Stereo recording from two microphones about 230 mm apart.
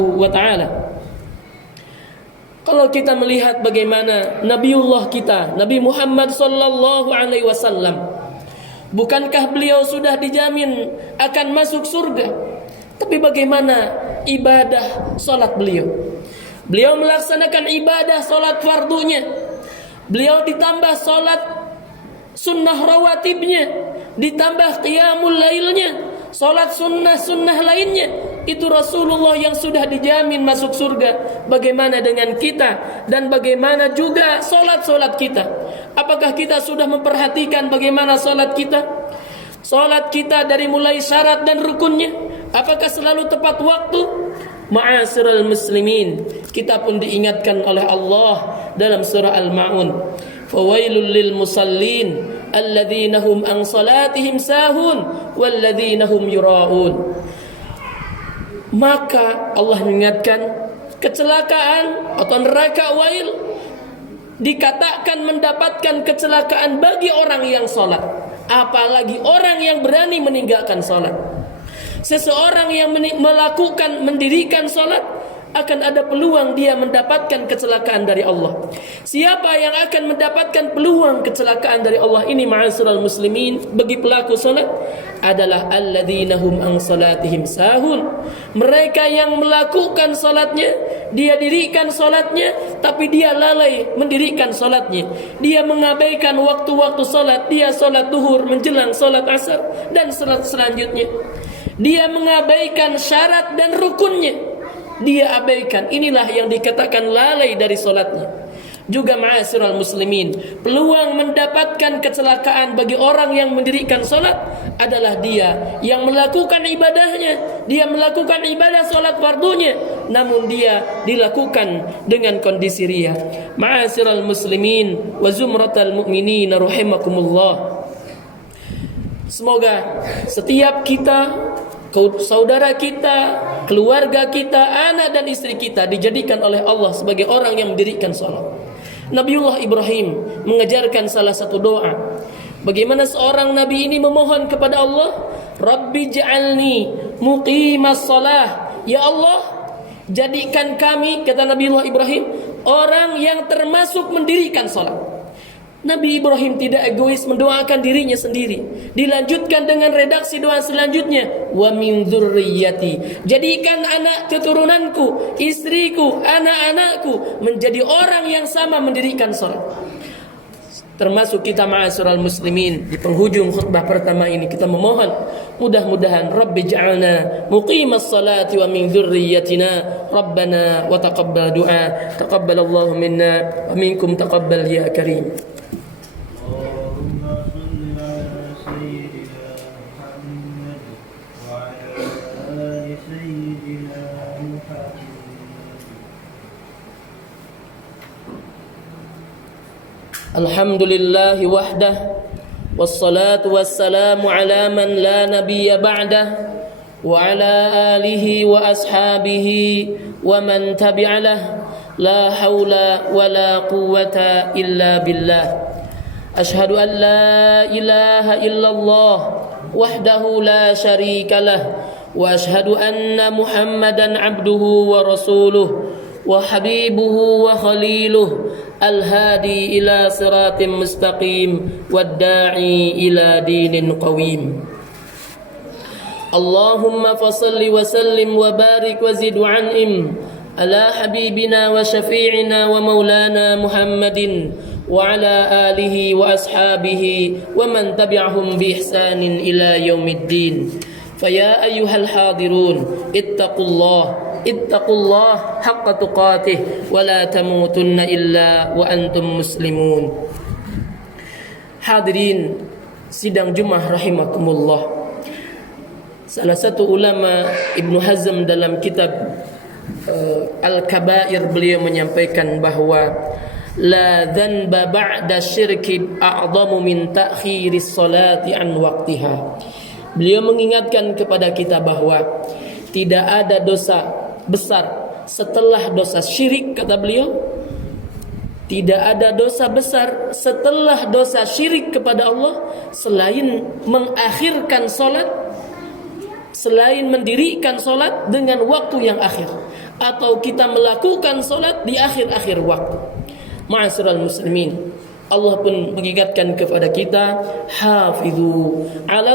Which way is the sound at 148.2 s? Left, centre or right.
Left.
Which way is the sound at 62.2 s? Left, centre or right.
Left.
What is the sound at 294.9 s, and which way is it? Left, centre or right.
A man's voice, left.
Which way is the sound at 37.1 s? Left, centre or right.
Left.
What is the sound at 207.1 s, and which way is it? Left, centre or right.
Mantra, left.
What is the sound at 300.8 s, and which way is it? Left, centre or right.
A woman's voice, left.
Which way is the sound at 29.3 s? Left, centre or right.
Left.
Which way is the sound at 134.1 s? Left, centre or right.
Left.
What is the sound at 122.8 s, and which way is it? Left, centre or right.
A man's voice, left.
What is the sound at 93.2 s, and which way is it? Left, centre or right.
A woman's voice, left.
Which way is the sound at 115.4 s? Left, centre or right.
Left.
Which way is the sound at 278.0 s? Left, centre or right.
Left.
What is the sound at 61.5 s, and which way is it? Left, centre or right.
Speech, left.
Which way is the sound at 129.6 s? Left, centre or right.
Left.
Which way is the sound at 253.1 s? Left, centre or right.
Left.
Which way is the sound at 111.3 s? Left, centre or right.
Left.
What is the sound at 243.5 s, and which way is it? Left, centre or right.
Speech, left.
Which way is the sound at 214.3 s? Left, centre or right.
Left.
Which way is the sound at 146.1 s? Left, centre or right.
Left.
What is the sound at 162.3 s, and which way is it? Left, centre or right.
A woman's voice, left.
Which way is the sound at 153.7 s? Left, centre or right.
Left.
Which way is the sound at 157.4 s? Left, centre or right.
Left.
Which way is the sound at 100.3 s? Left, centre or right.
Left.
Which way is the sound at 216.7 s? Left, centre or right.
Left.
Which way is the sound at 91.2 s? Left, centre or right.
Left.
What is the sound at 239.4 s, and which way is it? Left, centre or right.
Speech, left.